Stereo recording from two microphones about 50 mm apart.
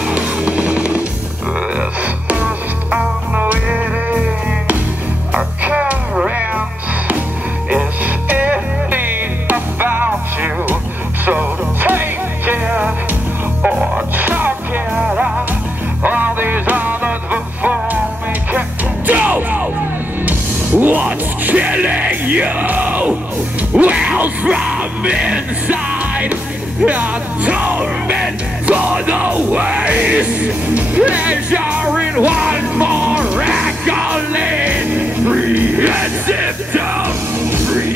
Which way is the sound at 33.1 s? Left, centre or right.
Right.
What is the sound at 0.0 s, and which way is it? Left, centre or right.
Music, right.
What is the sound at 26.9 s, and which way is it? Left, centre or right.
Music, right.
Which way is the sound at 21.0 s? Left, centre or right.
Right.